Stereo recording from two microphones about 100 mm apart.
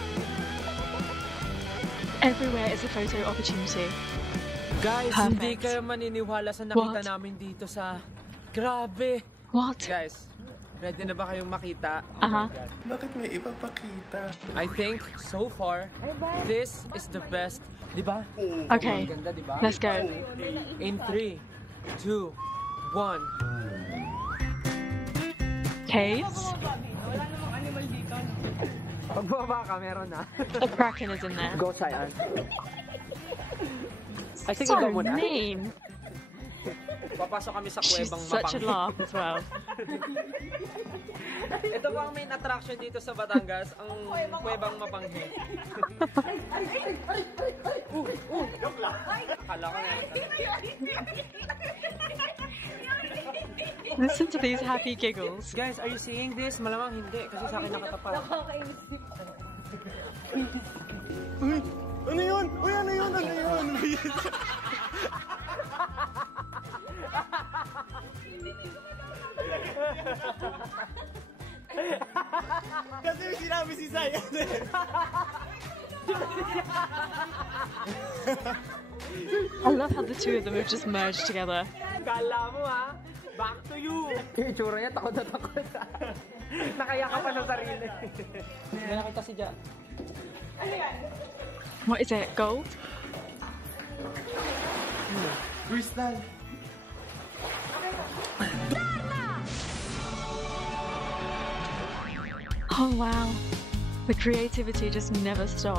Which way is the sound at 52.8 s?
20° left (ahead or behind).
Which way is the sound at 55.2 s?
20° left (ahead or behind).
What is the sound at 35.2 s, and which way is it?
Speech, centre (ahead or behind).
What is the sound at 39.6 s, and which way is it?
Speech, 20° right (ahead or behind).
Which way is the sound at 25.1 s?
Centre (ahead or behind).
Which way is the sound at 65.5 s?
15° left (ahead or behind).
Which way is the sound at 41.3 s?
20° left (ahead or behind).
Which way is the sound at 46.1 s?
20° left (ahead or behind).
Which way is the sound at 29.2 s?
20° left (ahead or behind).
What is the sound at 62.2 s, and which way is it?
Speech, 30° left (ahead or behind).